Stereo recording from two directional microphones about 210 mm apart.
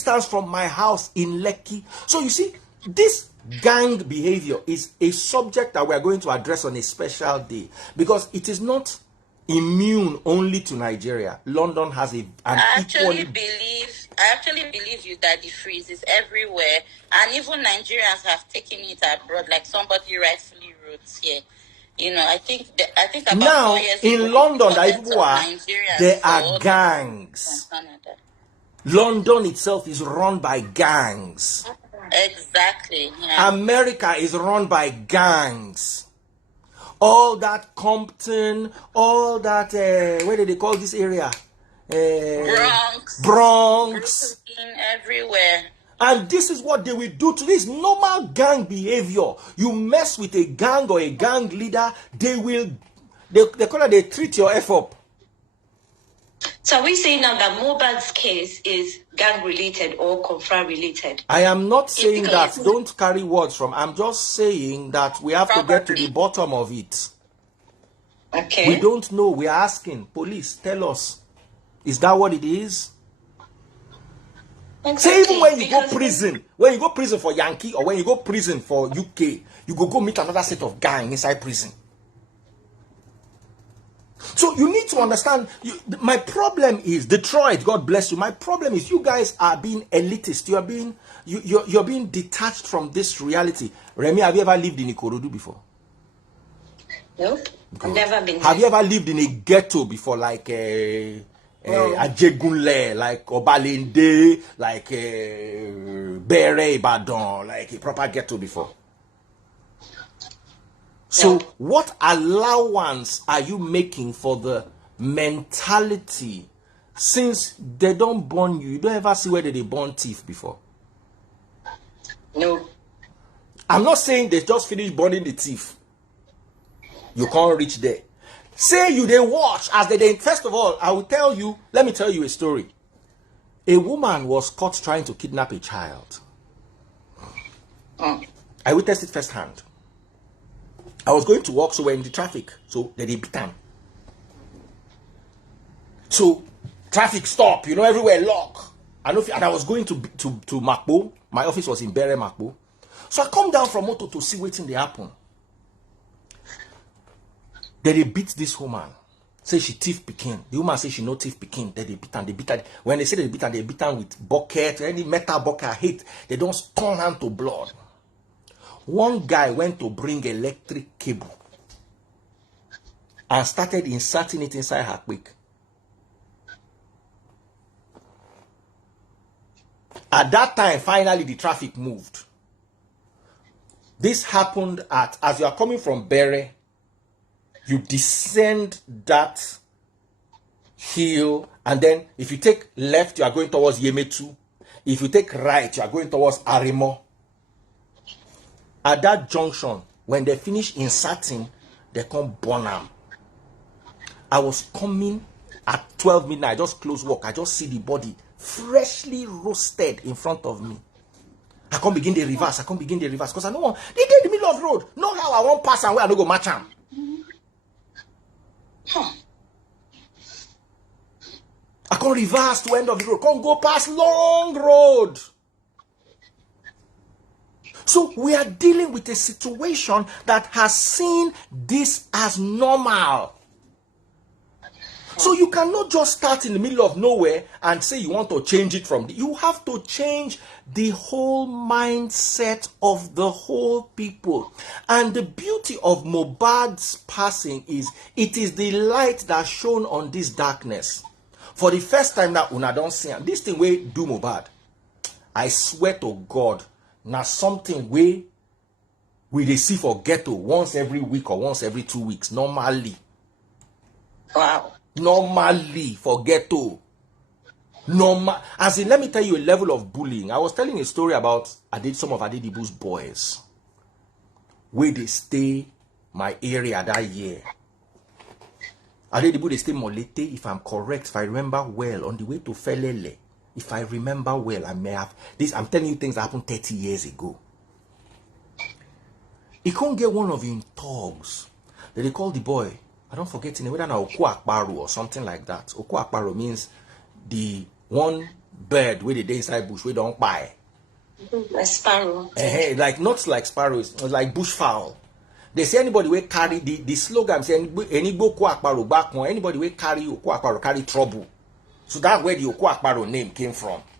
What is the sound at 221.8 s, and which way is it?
Speech, 10° right (ahead or behind).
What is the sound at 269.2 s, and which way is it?
Speech, 5° right (ahead or behind).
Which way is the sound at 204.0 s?
5° right (ahead or behind).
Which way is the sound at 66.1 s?
10° right (ahead or behind).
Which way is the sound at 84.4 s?
15° right (ahead or behind).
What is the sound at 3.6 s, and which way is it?
Speech, 5° right (ahead or behind).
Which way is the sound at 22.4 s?
45° right (ahead or behind).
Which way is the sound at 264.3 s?
45° right (ahead or behind).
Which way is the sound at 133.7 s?
10° right (ahead or behind).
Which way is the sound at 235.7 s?
10° right (ahead or behind).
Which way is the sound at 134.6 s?
10° right (ahead or behind).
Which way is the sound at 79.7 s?
5° right (ahead or behind).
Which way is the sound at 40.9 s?
5° right (ahead or behind).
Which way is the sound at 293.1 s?
5° right (ahead or behind).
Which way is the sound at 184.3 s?
5° right (ahead or behind).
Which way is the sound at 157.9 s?
10° right (ahead or behind).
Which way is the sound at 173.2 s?
10° right (ahead or behind).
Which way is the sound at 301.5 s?
45° right (ahead or behind).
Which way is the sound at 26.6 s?
5° right (ahead or behind).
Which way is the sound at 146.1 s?
Centre (ahead or behind).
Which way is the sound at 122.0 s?
45° right (ahead or behind).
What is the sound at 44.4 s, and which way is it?
Speech, 45° right (ahead or behind).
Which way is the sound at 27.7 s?
45° right (ahead or behind).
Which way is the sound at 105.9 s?
15° right (ahead or behind).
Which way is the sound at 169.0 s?
10° right (ahead or behind).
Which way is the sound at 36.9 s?
10° right (ahead or behind).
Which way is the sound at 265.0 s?
15° right (ahead or behind).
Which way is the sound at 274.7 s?
5° right (ahead or behind).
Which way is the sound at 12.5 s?
45° right (ahead or behind).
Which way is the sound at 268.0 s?
10° right (ahead or behind).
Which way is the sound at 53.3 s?
5° right (ahead or behind).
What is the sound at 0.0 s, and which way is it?
Speech, centre (ahead or behind).